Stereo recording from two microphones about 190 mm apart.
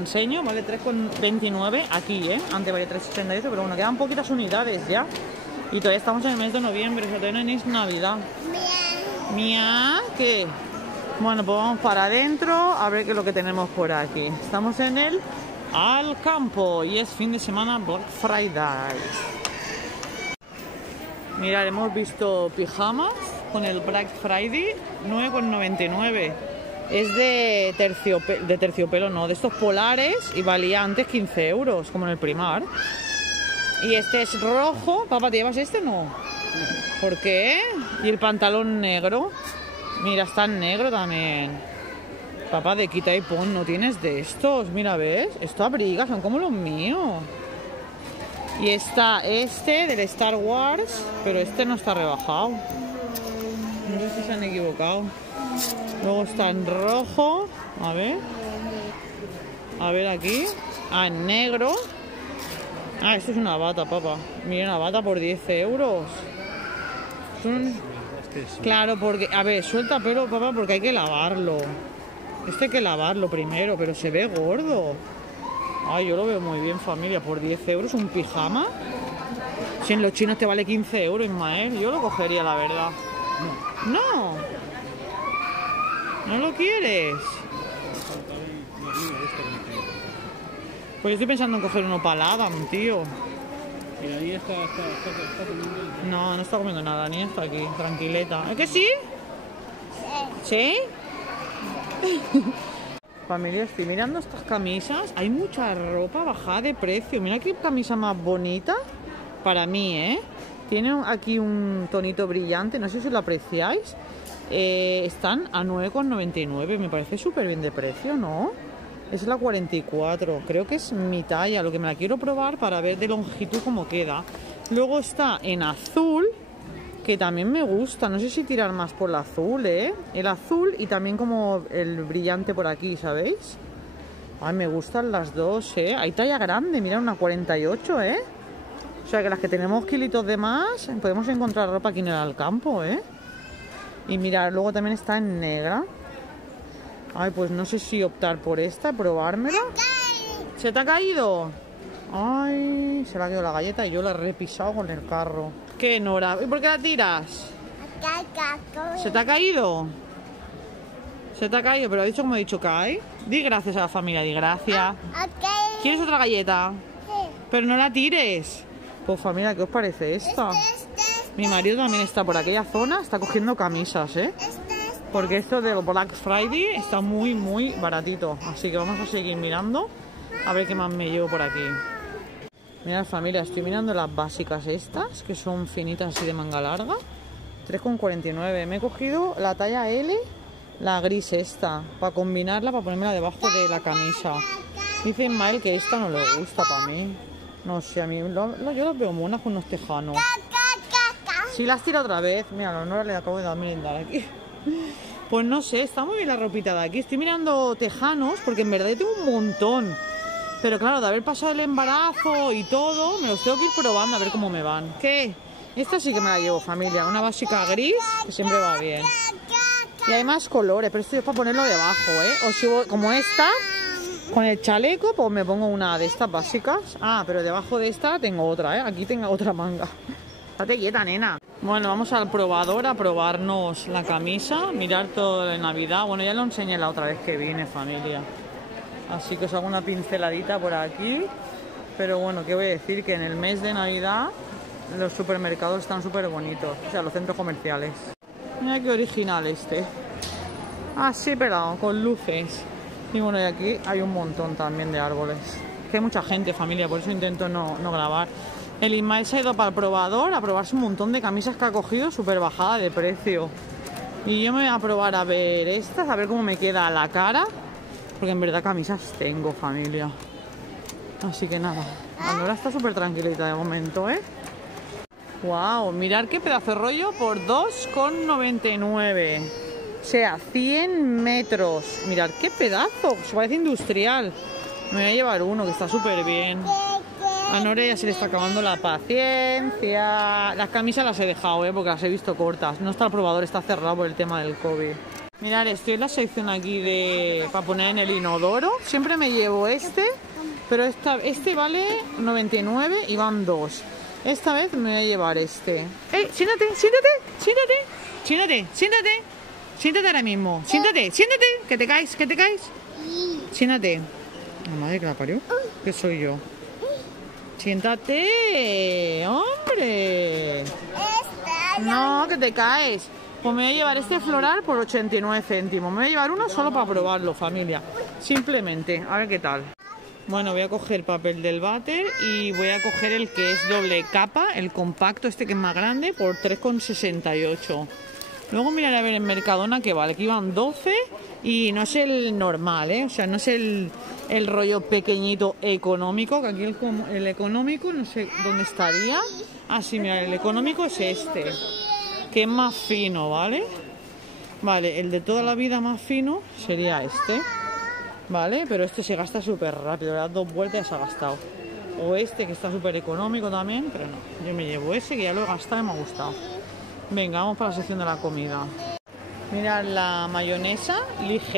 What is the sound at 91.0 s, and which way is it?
Speech, 35° right (ahead or behind).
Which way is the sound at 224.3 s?
40° right (ahead or behind).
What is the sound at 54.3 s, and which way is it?
Speech, 55° right (ahead or behind).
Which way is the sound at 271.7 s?
5° right (ahead or behind).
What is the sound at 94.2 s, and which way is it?
Speech, 50° right (ahead or behind).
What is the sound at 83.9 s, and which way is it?
Speech, 45° right (ahead or behind).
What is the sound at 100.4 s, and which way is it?
A woman's voice, 30° right (ahead or behind).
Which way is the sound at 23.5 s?
40° right (ahead or behind).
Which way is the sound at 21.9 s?
25° right (ahead or behind).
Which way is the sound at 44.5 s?
30° right (ahead or behind).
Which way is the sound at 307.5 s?
35° right (ahead or behind).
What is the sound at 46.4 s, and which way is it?
Speech, 35° right (ahead or behind).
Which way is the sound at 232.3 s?
30° right (ahead or behind).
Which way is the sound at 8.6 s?
55° right (ahead or behind).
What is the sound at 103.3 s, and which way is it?
Speech, 20° right (ahead or behind).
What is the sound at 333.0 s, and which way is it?
Speech, 40° right (ahead or behind).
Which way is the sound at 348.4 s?
40° right (ahead or behind).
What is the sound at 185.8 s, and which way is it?
Speech, 25° right (ahead or behind).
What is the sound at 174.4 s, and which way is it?
Children playing, 50° left (ahead or behind).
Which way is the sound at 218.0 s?
15° right (ahead or behind).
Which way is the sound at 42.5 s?
30° right (ahead or behind).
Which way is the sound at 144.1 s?
25° right (ahead or behind).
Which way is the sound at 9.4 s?
30° right (ahead or behind).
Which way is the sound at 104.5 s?
30° right (ahead or behind).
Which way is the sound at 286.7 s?
10° left (ahead or behind).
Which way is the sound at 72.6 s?
45° right (ahead or behind).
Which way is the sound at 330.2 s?
35° right (ahead or behind).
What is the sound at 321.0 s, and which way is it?
Children playing, 10° right (ahead or behind).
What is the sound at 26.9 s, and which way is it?
Speech, 30° right (ahead or behind).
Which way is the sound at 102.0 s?
25° right (ahead or behind).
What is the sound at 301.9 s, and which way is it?
Speech, 25° right (ahead or behind).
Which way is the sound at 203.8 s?
35° right (ahead or behind).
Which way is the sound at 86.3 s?
40° right (ahead or behind).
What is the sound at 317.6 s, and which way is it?
Speech, 40° right (ahead or behind).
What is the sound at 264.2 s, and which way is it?
Speech, 25° right (ahead or behind).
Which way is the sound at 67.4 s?
50° right (ahead or behind).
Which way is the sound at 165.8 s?
30° right (ahead or behind).